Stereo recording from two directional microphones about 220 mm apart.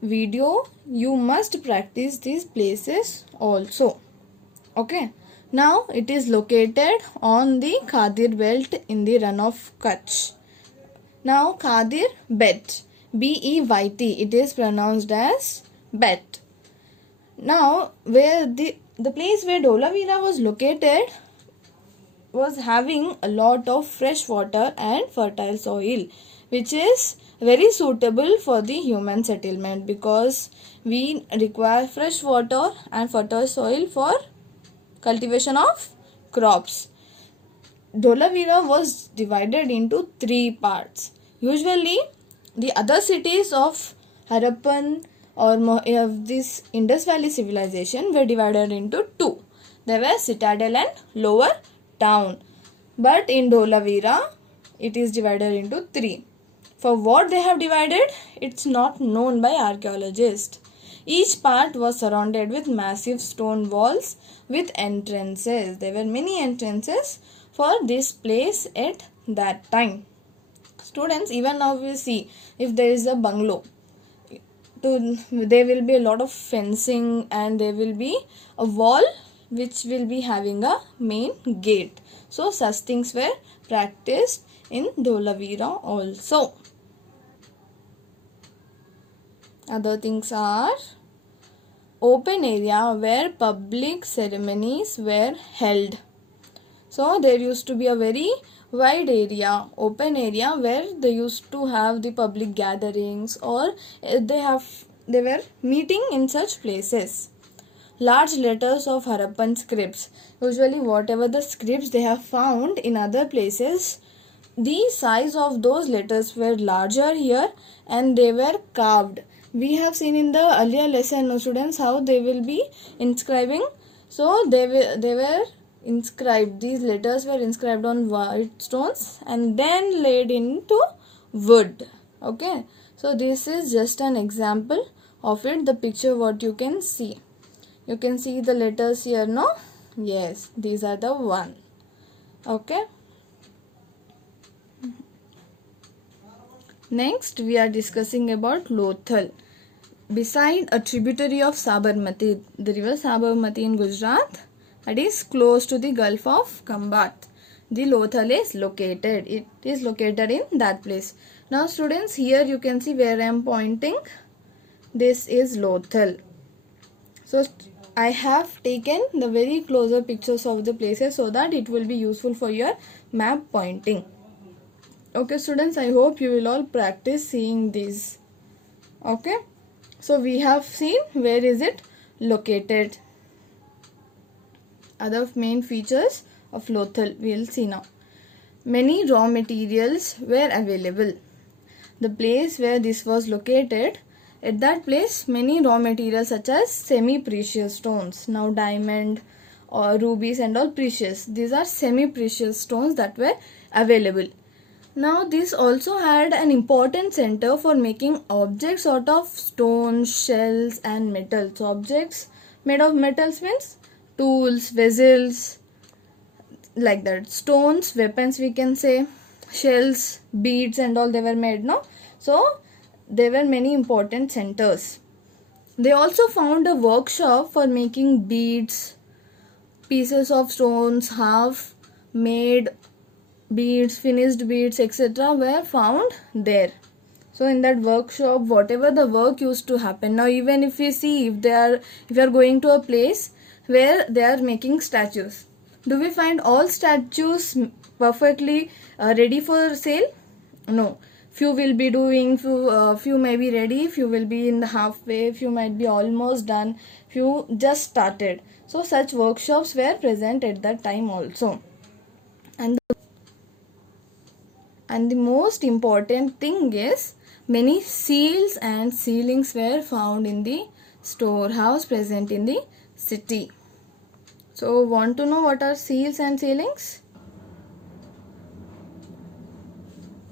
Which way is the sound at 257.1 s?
35° left (ahead or behind).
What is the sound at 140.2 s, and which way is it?
A woman's voice, 25° left (ahead or behind).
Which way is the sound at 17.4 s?
30° left (ahead or behind).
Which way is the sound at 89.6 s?
25° left (ahead or behind).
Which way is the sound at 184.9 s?
35° left (ahead or behind).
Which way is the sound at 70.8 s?
30° left (ahead or behind).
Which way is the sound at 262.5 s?
40° left (ahead or behind).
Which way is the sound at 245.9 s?
50° left (ahead or behind).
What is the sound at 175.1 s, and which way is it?
Speech, 40° left (ahead or behind).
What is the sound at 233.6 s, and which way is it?
Speech, 40° left (ahead or behind).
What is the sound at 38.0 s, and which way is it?
Speech, 35° left (ahead or behind).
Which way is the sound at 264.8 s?
40° left (ahead or behind).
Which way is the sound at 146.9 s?
40° left (ahead or behind).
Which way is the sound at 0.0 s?
35° left (ahead or behind).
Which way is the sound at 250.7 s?
45° left (ahead or behind).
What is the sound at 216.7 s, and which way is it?
A woman's voice, 40° left (ahead or behind).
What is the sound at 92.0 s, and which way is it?
A woman's voice, 25° left (ahead or behind).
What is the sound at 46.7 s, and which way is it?
A woman's voice, 30° left (ahead or behind).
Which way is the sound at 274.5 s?
45° left (ahead or behind).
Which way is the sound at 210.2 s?
45° left (ahead or behind).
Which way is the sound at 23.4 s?
30° left (ahead or behind).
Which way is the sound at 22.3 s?
25° left (ahead or behind).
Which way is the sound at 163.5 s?
35° left (ahead or behind).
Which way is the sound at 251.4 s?
40° left (ahead or behind).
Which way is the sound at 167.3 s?
35° left (ahead or behind).